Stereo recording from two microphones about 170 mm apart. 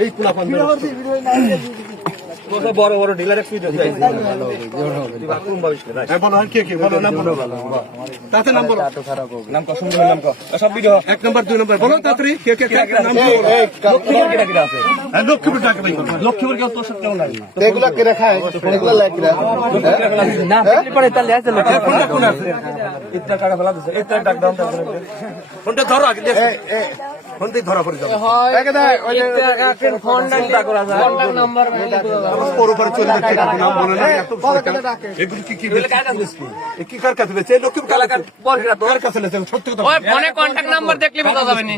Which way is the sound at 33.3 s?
Centre (ahead or behind).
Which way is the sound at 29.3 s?
20° left (ahead or behind).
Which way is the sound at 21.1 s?
10° right (ahead or behind).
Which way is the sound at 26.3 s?
20° left (ahead or behind).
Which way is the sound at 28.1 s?
30° left (ahead or behind).